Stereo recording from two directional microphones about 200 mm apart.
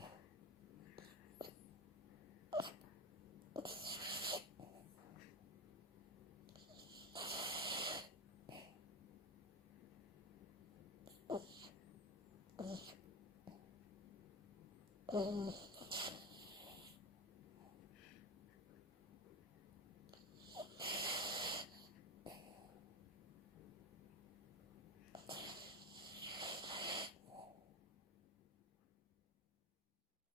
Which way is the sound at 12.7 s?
25° right (ahead or behind).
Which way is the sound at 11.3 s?
25° right (ahead or behind).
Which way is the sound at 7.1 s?
25° right (ahead or behind).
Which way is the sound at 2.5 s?
25° right (ahead or behind).